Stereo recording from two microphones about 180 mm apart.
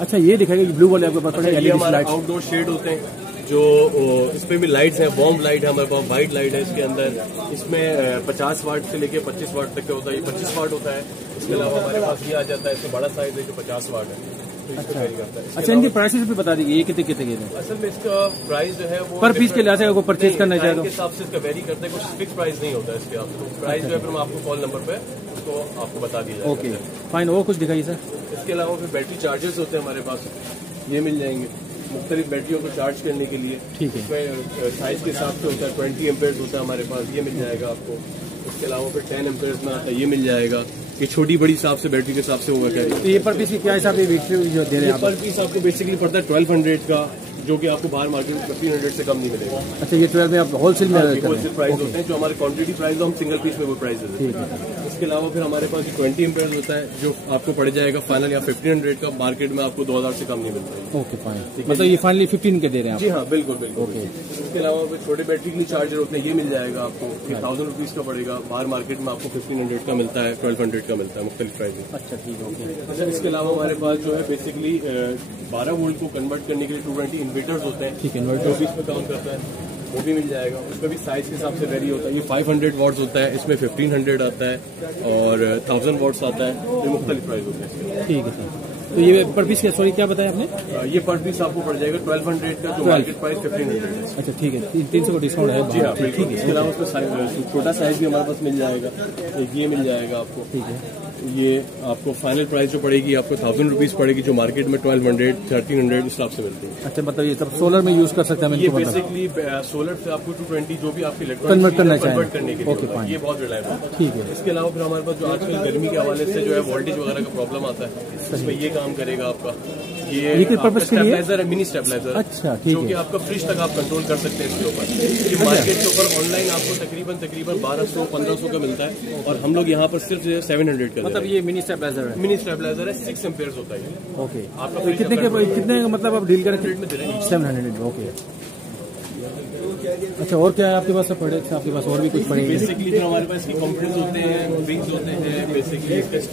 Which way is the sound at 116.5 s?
Centre (ahead or behind).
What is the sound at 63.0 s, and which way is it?
Speech, 20° right (ahead or behind).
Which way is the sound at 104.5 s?
65° left (ahead or behind).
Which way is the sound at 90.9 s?
15° right (ahead or behind).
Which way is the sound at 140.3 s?
20° right (ahead or behind).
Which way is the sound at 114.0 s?
25° right (ahead or behind).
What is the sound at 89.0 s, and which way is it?
A man's voice, 45° right (ahead or behind).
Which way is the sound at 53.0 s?
15° right (ahead or behind).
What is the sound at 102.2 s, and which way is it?
A man's voice, 40° left (ahead or behind).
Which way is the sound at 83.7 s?
75° right (ahead or behind).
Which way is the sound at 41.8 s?
75° right (ahead or behind).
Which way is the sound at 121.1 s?
5° left (ahead or behind).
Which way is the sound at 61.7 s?
35° right (ahead or behind).